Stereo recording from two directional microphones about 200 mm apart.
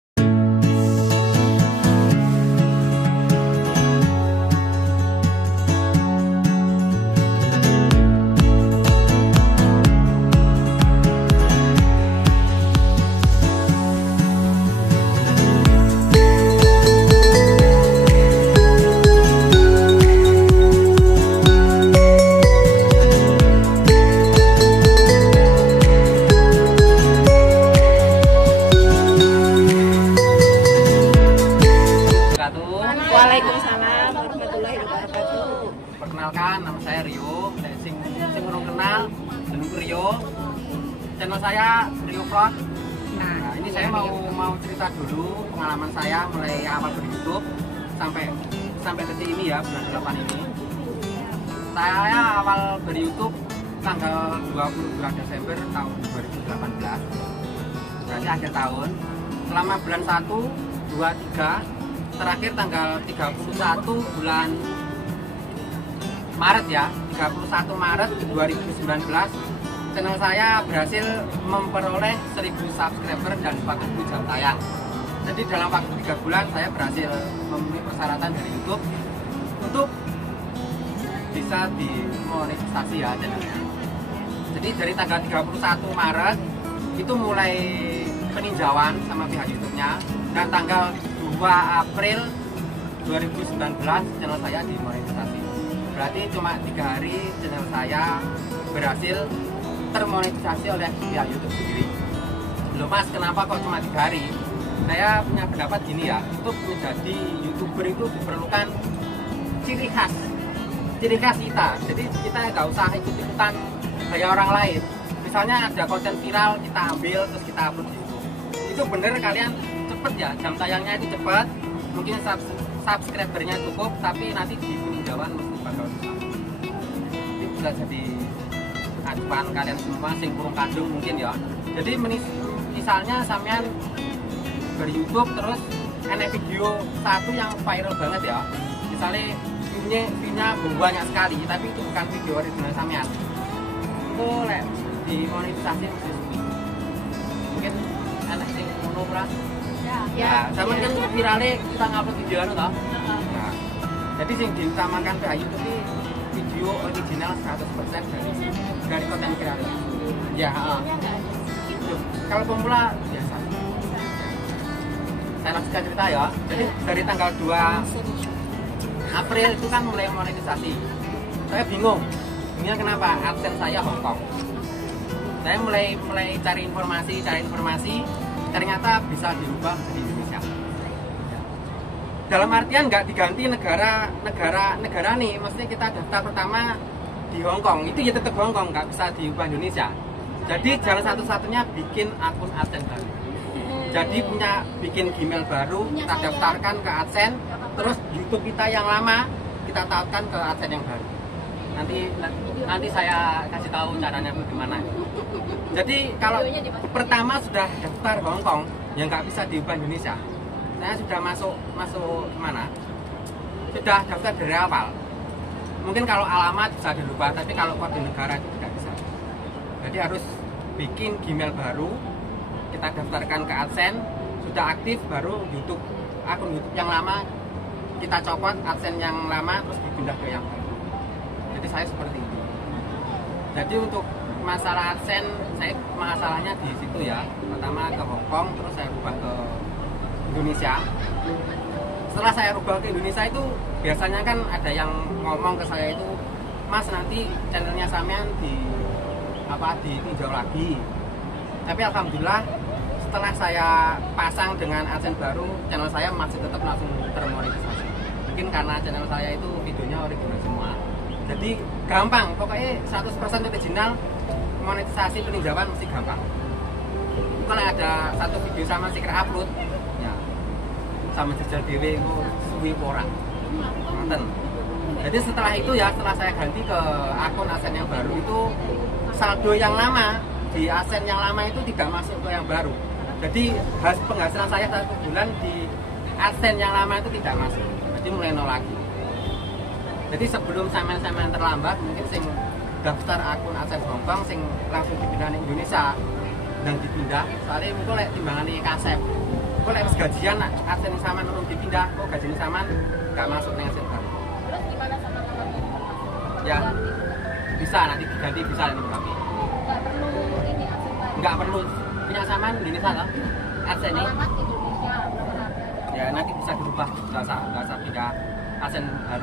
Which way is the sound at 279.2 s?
10° right (ahead or behind).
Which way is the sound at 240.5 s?
10° right (ahead or behind).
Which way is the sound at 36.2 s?
10° right (ahead or behind).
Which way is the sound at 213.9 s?
10° right (ahead or behind).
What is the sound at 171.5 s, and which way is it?
Speech, 10° right (ahead or behind).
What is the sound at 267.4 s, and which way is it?
A woman's voice, 10° right (ahead or behind).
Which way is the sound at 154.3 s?
10° right (ahead or behind).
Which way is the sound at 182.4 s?
10° right (ahead or behind).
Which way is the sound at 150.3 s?
5° right (ahead or behind).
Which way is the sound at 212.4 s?
10° right (ahead or behind).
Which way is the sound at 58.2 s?
15° right (ahead or behind).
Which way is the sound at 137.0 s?
10° right (ahead or behind).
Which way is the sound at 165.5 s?
10° right (ahead or behind).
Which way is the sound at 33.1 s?
40° right (ahead or behind).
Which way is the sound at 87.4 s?
10° right (ahead or behind).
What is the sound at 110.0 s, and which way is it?
Speech, 10° right (ahead or behind).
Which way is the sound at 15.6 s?
Centre (ahead or behind).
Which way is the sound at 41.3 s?
10° right (ahead or behind).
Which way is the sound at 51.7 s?
10° right (ahead or behind).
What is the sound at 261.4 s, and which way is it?
A woman's voice, 10° right (ahead or behind).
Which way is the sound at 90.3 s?
10° right (ahead or behind).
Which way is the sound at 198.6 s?
10° right (ahead or behind).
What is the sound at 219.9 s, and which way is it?
Speech, 10° right (ahead or behind).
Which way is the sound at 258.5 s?
10° right (ahead or behind).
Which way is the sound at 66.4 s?
10° right (ahead or behind).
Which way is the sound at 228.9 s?
10° right (ahead or behind).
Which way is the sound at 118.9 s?
10° right (ahead or behind).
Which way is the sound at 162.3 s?
10° right (ahead or behind).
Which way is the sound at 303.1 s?
10° right (ahead or behind).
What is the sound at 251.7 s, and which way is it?
A woman's voice, 10° right (ahead or behind).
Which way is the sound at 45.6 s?
5° right (ahead or behind).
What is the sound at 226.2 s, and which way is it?
Speech, 10° right (ahead or behind).